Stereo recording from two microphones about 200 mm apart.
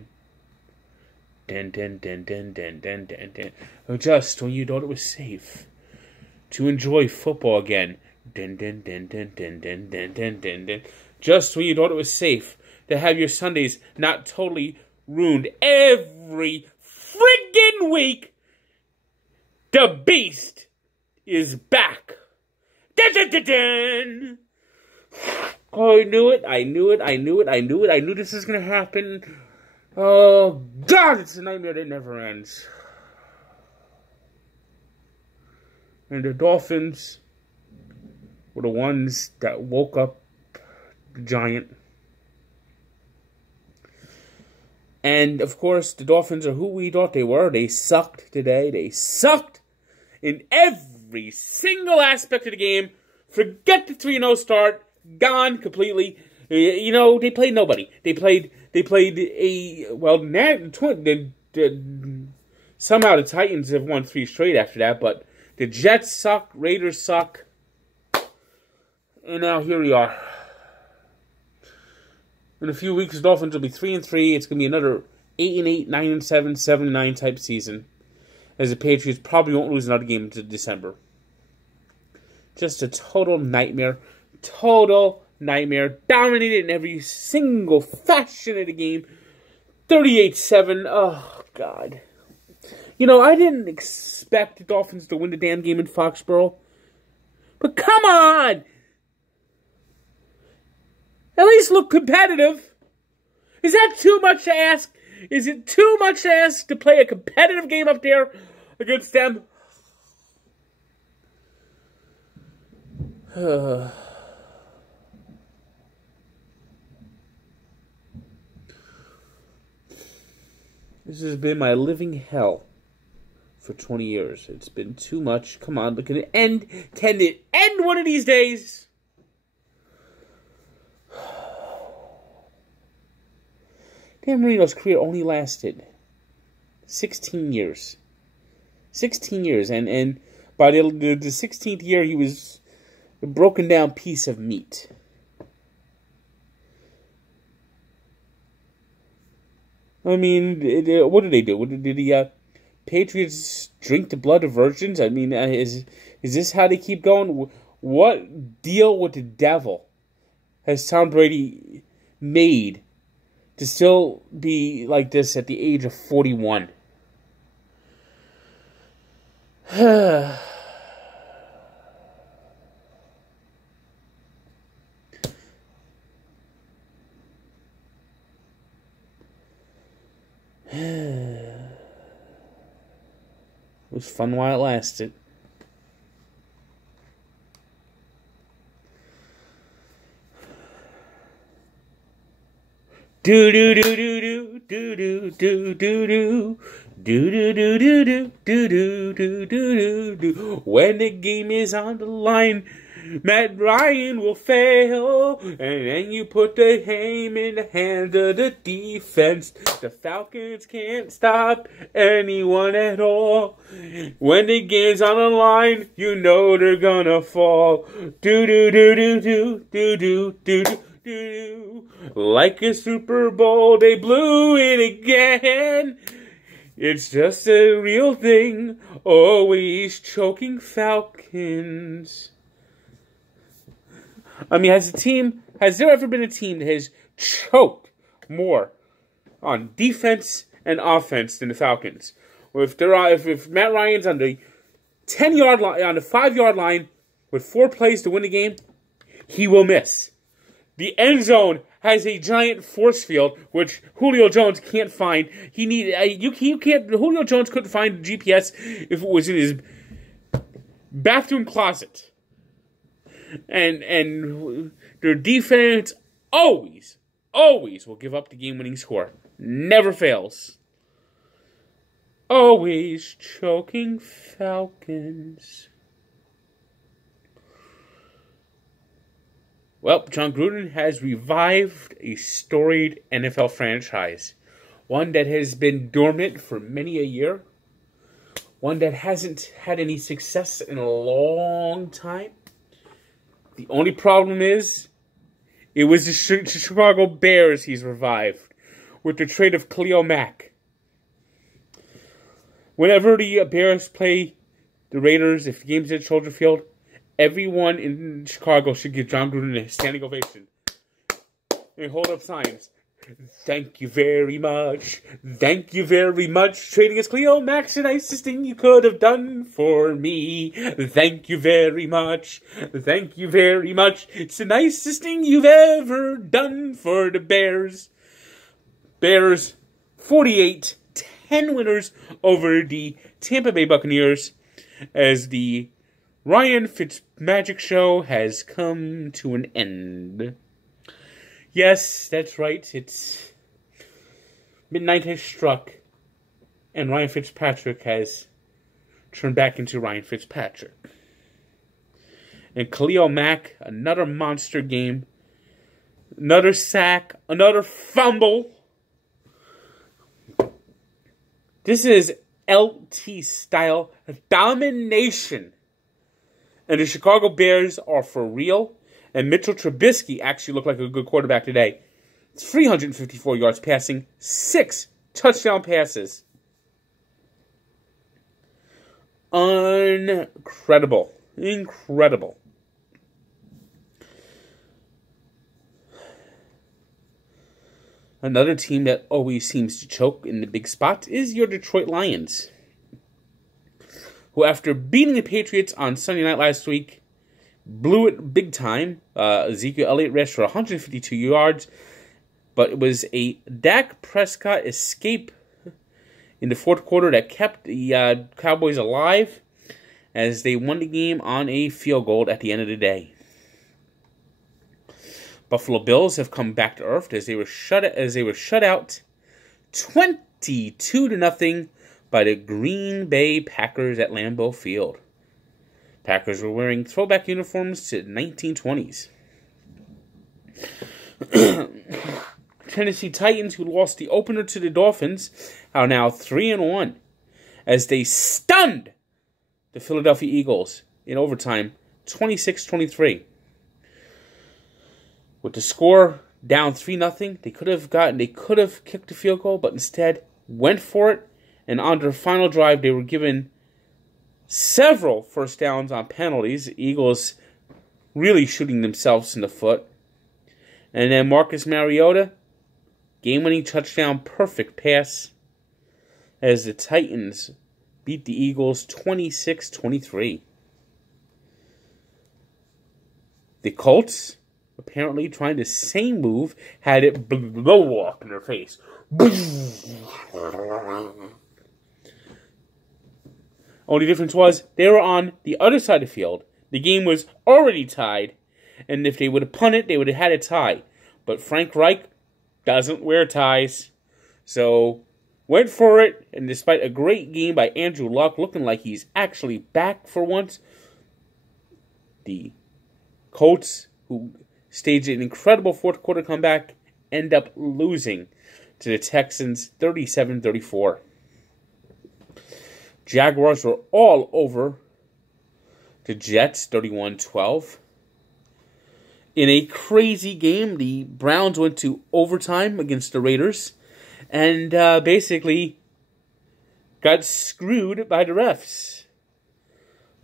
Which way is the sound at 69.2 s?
15° right (ahead or behind).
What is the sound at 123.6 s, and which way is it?
Speech, 20° right (ahead or behind).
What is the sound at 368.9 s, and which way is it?
Speech, 5° right (ahead or behind).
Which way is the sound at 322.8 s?
10° right (ahead or behind).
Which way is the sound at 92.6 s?
20° right (ahead or behind).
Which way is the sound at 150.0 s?
15° right (ahead or behind).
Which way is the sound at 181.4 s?
30° right (ahead or behind).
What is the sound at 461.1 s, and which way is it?
Speech, centre (ahead or behind).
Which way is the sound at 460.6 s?
5° right (ahead or behind).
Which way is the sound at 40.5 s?
15° right (ahead or behind).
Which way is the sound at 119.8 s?
20° right (ahead or behind).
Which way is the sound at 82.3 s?
20° right (ahead or behind).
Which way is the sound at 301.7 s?
10° right (ahead or behind).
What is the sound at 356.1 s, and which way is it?
Speech, 5° right (ahead or behind).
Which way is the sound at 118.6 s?
20° right (ahead or behind).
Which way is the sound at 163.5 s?
15° right (ahead or behind).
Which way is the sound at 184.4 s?
15° right (ahead or behind).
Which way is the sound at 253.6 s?
10° right (ahead or behind).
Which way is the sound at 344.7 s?
10° right (ahead or behind).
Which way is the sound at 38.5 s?
15° right (ahead or behind).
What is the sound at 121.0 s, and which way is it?
Speech, 20° right (ahead or behind).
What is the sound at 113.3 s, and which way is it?
Speech, 25° right (ahead or behind).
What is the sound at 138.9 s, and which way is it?
Speech, 15° right (ahead or behind).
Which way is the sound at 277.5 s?
Centre (ahead or behind).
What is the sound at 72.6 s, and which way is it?
Speech, 15° right (ahead or behind).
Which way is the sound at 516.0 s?
Centre (ahead or behind).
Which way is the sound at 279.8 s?
5° right (ahead or behind).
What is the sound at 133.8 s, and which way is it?
Speech, 15° right (ahead or behind).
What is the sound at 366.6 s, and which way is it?
Speech, centre (ahead or behind).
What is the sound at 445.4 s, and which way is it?
Speech, 5° right (ahead or behind).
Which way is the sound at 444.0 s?
5° right (ahead or behind).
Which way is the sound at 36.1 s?
15° right (ahead or behind).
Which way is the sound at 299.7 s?
10° right (ahead or behind).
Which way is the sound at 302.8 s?
10° right (ahead or behind).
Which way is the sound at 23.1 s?
10° right (ahead or behind).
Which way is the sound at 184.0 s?
15° right (ahead or behind).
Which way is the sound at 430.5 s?
5° right (ahead or behind).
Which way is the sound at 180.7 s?
15° right (ahead or behind).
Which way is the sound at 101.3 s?
10° right (ahead or behind).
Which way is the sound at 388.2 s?
Centre (ahead or behind).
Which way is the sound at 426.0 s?
Centre (ahead or behind).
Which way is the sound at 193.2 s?
5° right (ahead or behind).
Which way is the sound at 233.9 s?
10° right (ahead or behind).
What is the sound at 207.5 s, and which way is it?
Speech, 15° right (ahead or behind).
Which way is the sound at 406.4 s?
Centre (ahead or behind).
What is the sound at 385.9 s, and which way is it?
Snort, 5° right (ahead or behind).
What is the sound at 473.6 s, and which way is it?
Speech, centre (ahead or behind).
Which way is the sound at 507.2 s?
5° right (ahead or behind).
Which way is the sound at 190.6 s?
5° right (ahead or behind).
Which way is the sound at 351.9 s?
5° right (ahead or behind).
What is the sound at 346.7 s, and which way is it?
Speech, 10° right (ahead or behind).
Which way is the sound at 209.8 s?
5° right (ahead or behind).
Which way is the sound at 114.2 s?
20° right (ahead or behind).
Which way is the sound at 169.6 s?
15° right (ahead or behind).